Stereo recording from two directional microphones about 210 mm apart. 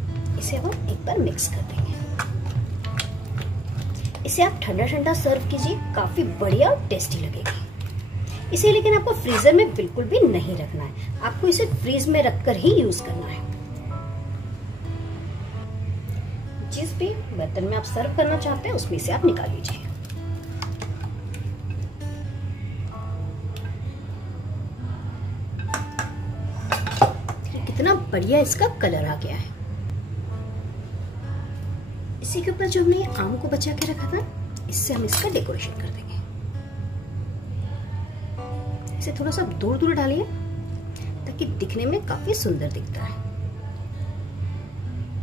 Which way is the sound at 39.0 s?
45° left (ahead or behind).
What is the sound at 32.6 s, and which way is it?
A woman's voice, 50° left (ahead or behind).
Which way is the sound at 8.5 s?
30° left (ahead or behind).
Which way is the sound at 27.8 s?
50° left (ahead or behind).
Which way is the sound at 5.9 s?
30° left (ahead or behind).